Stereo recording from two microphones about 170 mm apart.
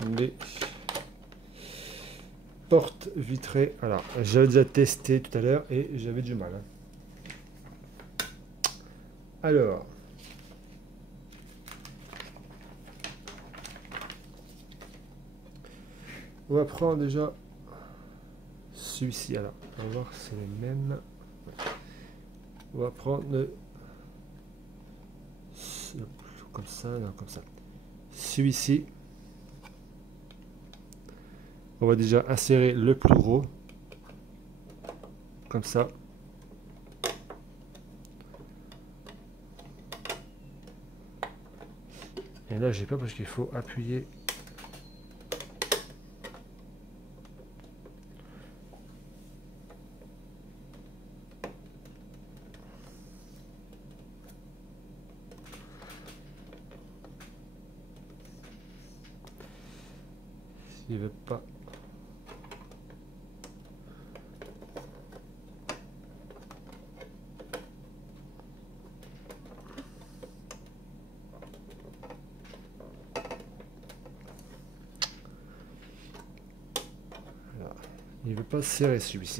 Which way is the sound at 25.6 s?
40° right (ahead or behind).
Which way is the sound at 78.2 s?
55° right (ahead or behind).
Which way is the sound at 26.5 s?
40° right (ahead or behind).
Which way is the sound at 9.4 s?
60° right (ahead or behind).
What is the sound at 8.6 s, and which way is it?
Tick, 55° right (ahead or behind).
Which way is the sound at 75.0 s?
30° right (ahead or behind).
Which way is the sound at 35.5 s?
55° right (ahead or behind).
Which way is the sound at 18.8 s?
25° right (ahead or behind).